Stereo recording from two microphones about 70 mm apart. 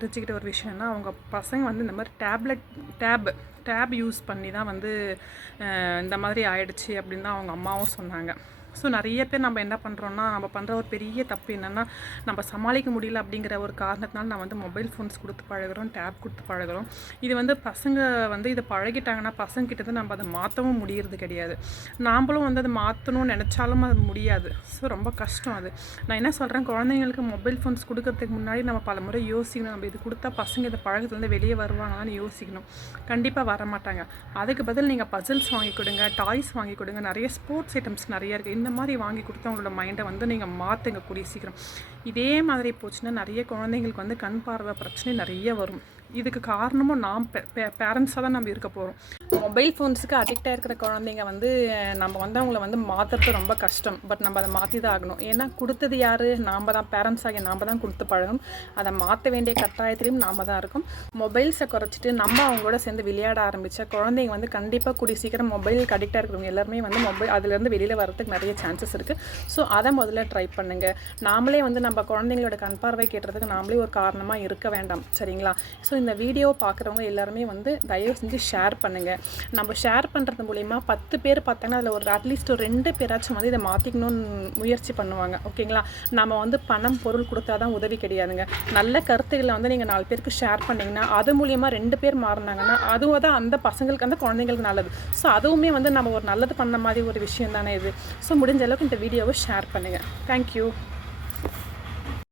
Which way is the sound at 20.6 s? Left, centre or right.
Left.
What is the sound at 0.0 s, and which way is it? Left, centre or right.
A woman's voice, left.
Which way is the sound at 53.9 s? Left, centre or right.
Left.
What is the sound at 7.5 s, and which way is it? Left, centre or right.
A woman's voice, left.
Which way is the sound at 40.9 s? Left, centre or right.
Left.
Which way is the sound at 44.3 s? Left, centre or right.
Centre.